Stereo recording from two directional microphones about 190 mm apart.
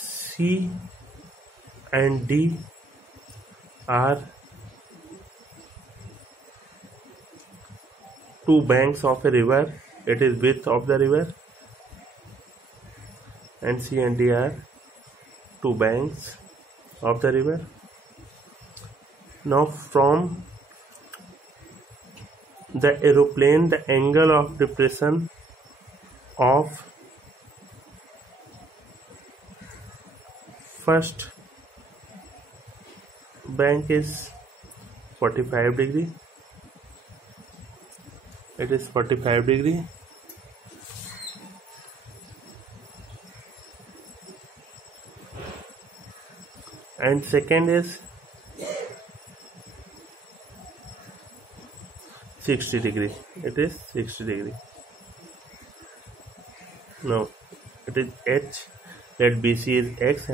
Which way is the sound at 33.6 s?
10° right (ahead or behind).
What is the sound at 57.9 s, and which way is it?
Speech, 10° right (ahead or behind).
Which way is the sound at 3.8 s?
10° right (ahead or behind).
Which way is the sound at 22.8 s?
15° right (ahead or behind).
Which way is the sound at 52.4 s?
10° right (ahead or behind).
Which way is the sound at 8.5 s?
10° right (ahead or behind).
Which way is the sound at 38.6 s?
15° right (ahead or behind).